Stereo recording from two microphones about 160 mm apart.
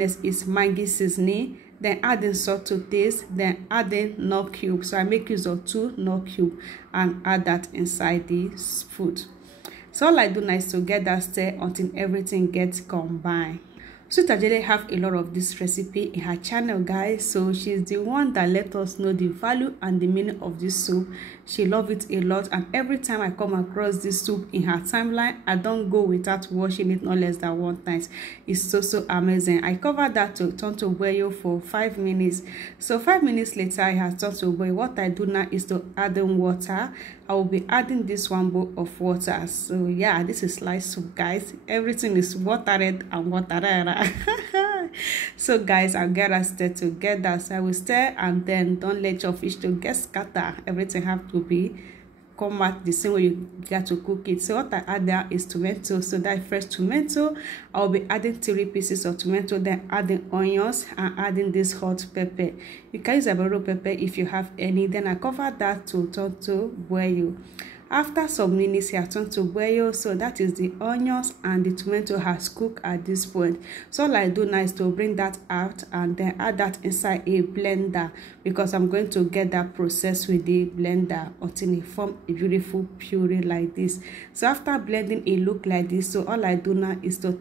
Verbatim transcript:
This is Maggi seasoning, then adding salt to taste, then adding Knorr cube. So I make use of two Knorr cube and add that inside this food. So all I do now is to get that stir until everything gets combined. Sweet Ajele have a lot of this recipe in her channel, guys. So she's the one that let us know the value and the meaning of this soup. She loves it a lot, and every time I come across this soup in her timeline, I don't go without washing it no less than one time. It's so so amazing. I covered that to turn to boil for five minutes. So five minutes later, I have turned to boil. What I do now is to add in water. I will be adding this one bowl of water. So yeah, this is light soup, guys. Everything is watered and watered. So guys, I'll get us stir together. So I will stir, and then don't let your fish to get scattered. Everything have to be come out the same way you get to cook it. So what I add there is tomato. So that fresh tomato, I'll be adding three pieces of tomato, then adding onions and adding this hot pepper. You can use a bell pepper if you have any. Then I cover that to turn to boil. After some minutes, here turn to boil. So that is the onions and the tomato has cooked at this point. So all I do now is to bring that out and then add that inside a blender, because I'm going to get that process with the blender until it form a beautiful puree like this. So after blending it look like this, so all I do now is to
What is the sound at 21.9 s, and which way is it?
A woman's voice, 15° right (ahead or behind).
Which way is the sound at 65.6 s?
20° right (ahead or behind).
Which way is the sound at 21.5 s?
15° right (ahead or behind).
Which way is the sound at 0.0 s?
20° right (ahead or behind).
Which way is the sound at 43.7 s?
25° right (ahead or behind).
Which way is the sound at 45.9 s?
20° right (ahead or behind).